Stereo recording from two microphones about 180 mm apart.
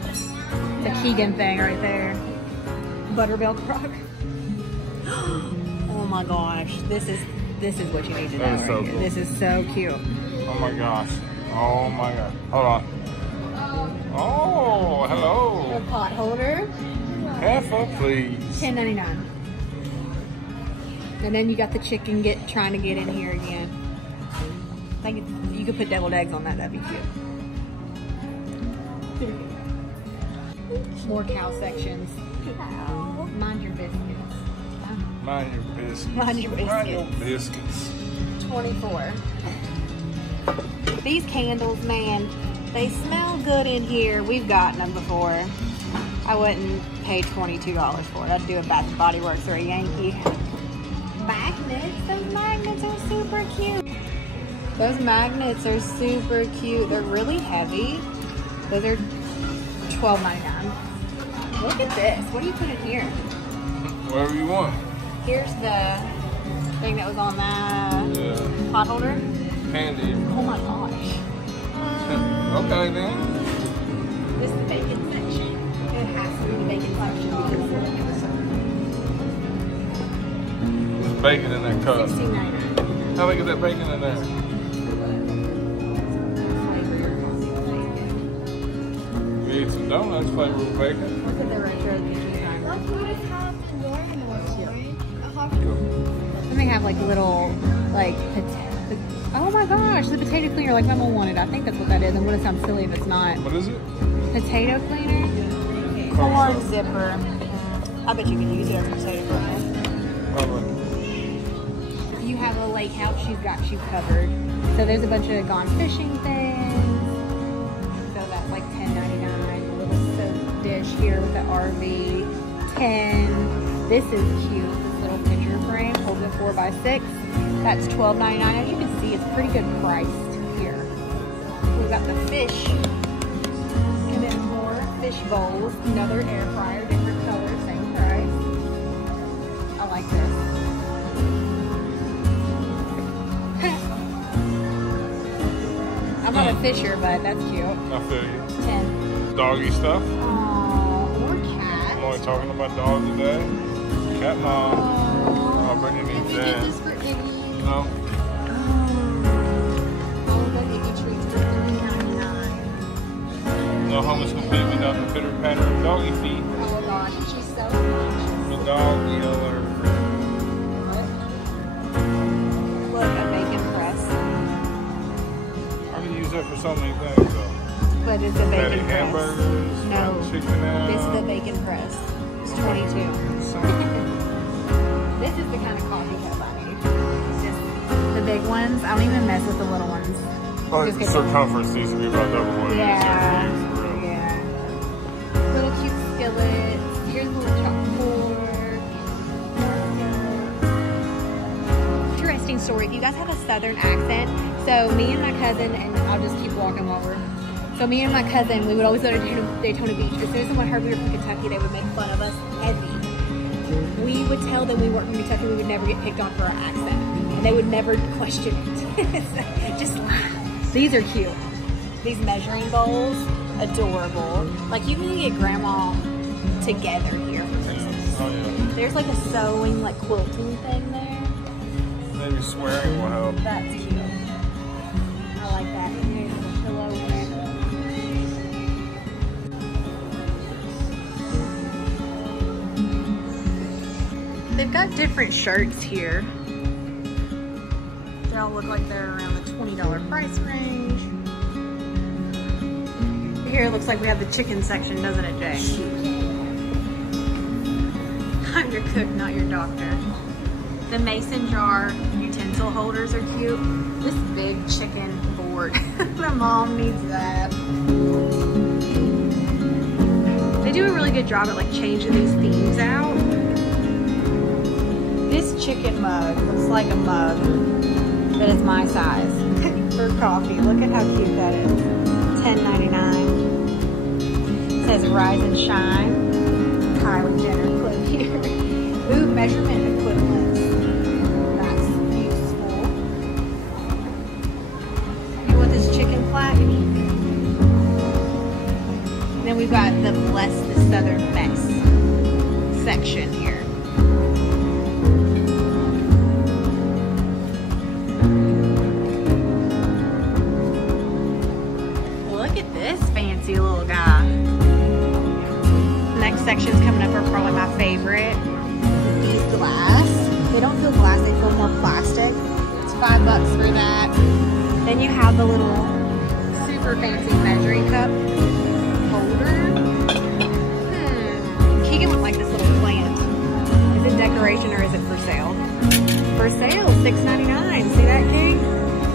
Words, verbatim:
The Keegan thing right there. Buttermilk crock. Oh my gosh, this is this is what you need to know. That is so right cool. This is so cute. Oh my gosh. Oh my god. Hold on. Oh, hello. The pot holder. Heffa, please. ten ninety-nine. And then you got the chicken get trying to get in here again. I think it's, you could put deviled eggs on that. That'd be cute. More cow sections. Cow. Mind your biscuits. Mind your biscuits. Mind your biscuits. Mind your biscuits. twenty-four. These candles, man, they smell good in here. We've gotten them before. I wouldn't pay twenty-two dollars for it. I'd do a Bath and Body Works or a Yankee. Magnets. Those magnets are super cute. Those magnets are super cute. They're really heavy. Those are twelve ninety-nine. Look at this. What do you put in here? Whatever you want. Here's the thing that was on that yeah. pot holder. Handy. Oh my gosh. Um, okay then. This is the bacon section. It has to be the bacon section because look at this. There's bacon in that cup. sixteen ninety-nine. How do I get that bacon in there? We eat some donuts flavored with bacon. Look at the retro design. What would it have normal? Then they have like little, like, potato. Oh my gosh, the potato cleaner like Mama wanted. I think that's what that is. I'm gonna sound silly if it's not. What is it? Potato cleaner. Corn zipper. I bet you can use it as a potato cleaner. Probably. If you have a lake house, she's got you covered. So there's a bunch of gone fishing things. So that's like ten ninety-nine. A little soap dish here with the R V. ten. This is cute. This little picture frame holds a four by six. That's twelve ninety-nine. As you can see, it's pretty good priced here. We've got the fish. And then more fish bowls. Another air fryer, different color, same price. I like this. I'm not a fisher, but that's cute. I feel you. ten. Doggy stuff. Aww, more cat. I'm only talking about dogs today. Cat mom. Oh, Brittany needs that. Just for Iggy. No. Oh, the Iggy treats for thirty ninety-nine. No homeless complete without the pitter patter of doggy feet. Oh gosh, she's so much. The doggy alert. What? Look, a bacon press. I can use that for so many things, though. But it's a bacon press. Hamburgers, no, chicken now. This is the bacon press. It's twenty-two. This is the kind of coffee cup I need. It's just the big ones. I don't even mess with the little ones. Oh, the circumference needs to be about double what it yeah. is. For real. Yeah. Little cute skillets. Here's a little chalkboard. Interesting story. If you guys have a southern accent, so me and my cousin, and I'll just keep walking while we're. So me and my cousin, we would always go to Daytona Beach. As soon as someone heard we were from Kentucky, they would make fun of us heavy. We would tell them we weren't from Kentucky. We would never get picked on for our accent, and they would never question it. So just laugh. These are cute. These measuring bowls, adorable. Like you can get grandma together here for Christmas. Oh yeah. There's like a sewing, like quilting thing there. Maybe swearing will help. That's cute. I like that. Here's a pillow there. They've got different shirts here. They all look like they're around the twenty dollar price range. Here it looks like we have the chicken section, doesn't it, Jay? I'm your cook, not your doctor. The mason jar utensil holders are cute. This big chicken board. My mom needs that. They do a really good job at like changing these themes out. This chicken mug looks like a mug, but it's my size for coffee. Look at how cute that is. ten ninety-nine. It says rise and shine. Kylie Jenner clip here. Ooh, measurement equivalents. That's useful. You want this chicken plaque? And then we've got the Bless the Southern Mess section here. Fancy little guy. Next section's coming up are probably my favorite. These glass. They don't feel glass, they feel more plastic. It's five bucks for that. Then you have the little super fancy measuring cup holder. Hmm. Keegan would like this little plant. Is it decoration or is it for sale? For sale, six ninety-nine. See that, King?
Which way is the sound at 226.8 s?
35° left (ahead or behind).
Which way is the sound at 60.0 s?
60° left (ahead or behind).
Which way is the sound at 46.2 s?
55° left (ahead or behind).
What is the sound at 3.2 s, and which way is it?
Speech, 40° left (ahead or behind).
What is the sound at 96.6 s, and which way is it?
Speech, 65° left (ahead or behind).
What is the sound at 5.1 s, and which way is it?
Music, 40° left (ahead or behind).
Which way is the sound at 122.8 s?
65° left (ahead or behind).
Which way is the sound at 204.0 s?
45° left (ahead or behind).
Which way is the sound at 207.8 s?
60° left (ahead or behind).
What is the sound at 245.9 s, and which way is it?
Speech, centre (ahead or behind).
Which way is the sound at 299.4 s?
5° right (ahead or behind).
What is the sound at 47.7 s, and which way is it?
Speech, 35° left (ahead or behind).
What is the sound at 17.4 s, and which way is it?
Speech, 5° left (ahead or behind).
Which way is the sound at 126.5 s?
65° left (ahead or behind).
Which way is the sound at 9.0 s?
65° left (ahead or behind).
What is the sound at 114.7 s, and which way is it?
Speech, 65° left (ahead or behind).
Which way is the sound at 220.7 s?
60° left (ahead or behind).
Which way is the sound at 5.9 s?
40° left (ahead or behind).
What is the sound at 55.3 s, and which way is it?
Speech, 45° left (ahead or behind).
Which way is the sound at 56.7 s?
30° left (ahead or behind).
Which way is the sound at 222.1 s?
35° left (ahead or behind).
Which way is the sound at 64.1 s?
Centre (ahead or behind).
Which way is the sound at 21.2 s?
60° left (ahead or behind).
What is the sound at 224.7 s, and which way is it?
Speech, 30° left (ahead or behind).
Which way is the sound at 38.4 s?
30° left (ahead or behind).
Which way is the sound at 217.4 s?
50° left (ahead or behind).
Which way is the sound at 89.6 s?
10° right (ahead or behind).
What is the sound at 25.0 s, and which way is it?
Speech, 60° left (ahead or behind).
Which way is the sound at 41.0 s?
50° left (ahead or behind).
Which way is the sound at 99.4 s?
60° left (ahead or behind).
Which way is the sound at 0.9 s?
65° left (ahead or behind).